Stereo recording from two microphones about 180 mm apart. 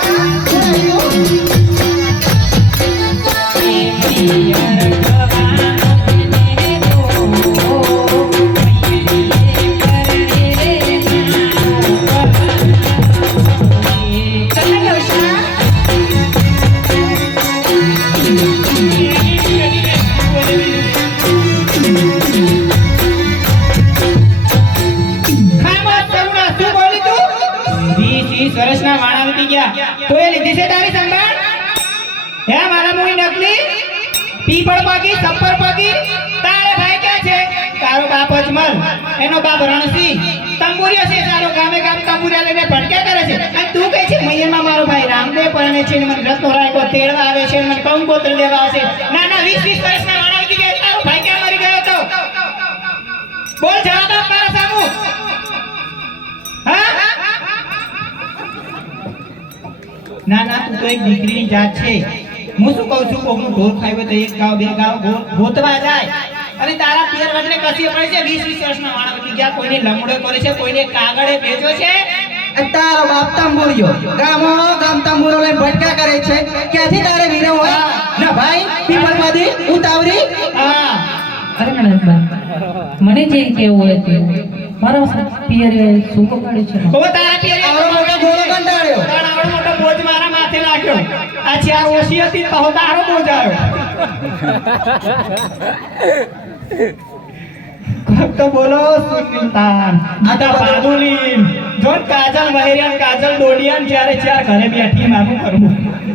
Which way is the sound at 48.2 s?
40° left (ahead or behind).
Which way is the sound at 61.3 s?
45° left (ahead or behind).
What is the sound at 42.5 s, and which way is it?
Music, 45° left (ahead or behind).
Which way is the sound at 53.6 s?
40° left (ahead or behind).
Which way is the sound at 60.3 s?
45° left (ahead or behind).